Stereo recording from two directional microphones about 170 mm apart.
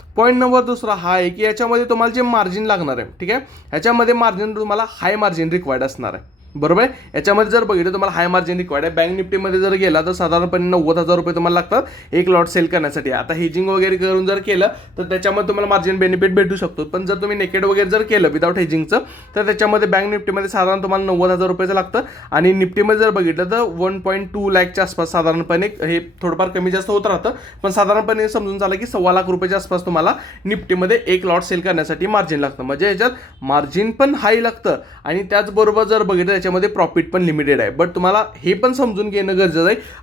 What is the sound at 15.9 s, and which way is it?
A man's voice, 10° right (ahead or behind).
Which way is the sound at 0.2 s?
20° right (ahead or behind).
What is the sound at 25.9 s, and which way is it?
Speech, 25° right (ahead or behind).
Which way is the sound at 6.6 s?
25° right (ahead or behind).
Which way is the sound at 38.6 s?
20° right (ahead or behind).